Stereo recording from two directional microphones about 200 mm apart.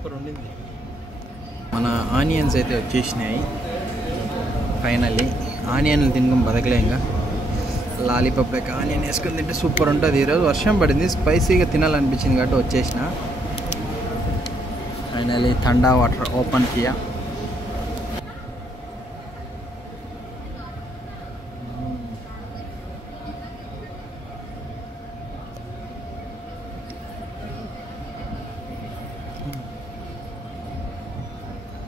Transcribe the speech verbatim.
మన ఆనియన్స్ అయితే వచ్చేసినాయి ఫైనల్లీ. ఆనియన్లు తినడం బతకలే, ఇంకా లాలీపాప్ లెక్క ఆనియన్ వేసుకుని తింటే సూపర్ ఉంటుంది. ఈరోజు వర్షం పడింది, స్పైసీగా తినాలనిపించింది కాబట్టి వచ్చేసిన. Finally ఠండా water open Kia.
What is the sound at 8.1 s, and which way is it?
Speech, 5° right (ahead or behind).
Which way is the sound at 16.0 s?
5° left (ahead or behind).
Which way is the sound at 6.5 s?
5° right (ahead or behind).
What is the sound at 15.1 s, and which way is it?
Speech, 25° left (ahead or behind).